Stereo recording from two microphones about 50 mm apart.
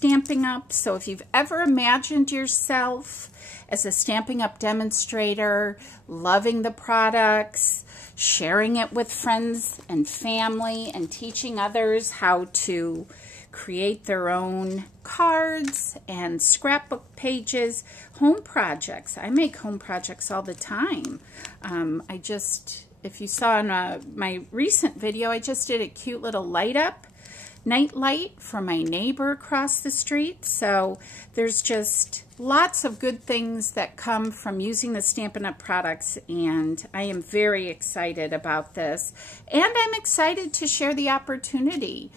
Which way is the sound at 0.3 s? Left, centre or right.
Left.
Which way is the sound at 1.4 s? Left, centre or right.
Left.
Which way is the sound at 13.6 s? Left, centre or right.
Left.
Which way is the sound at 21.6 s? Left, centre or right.
Left.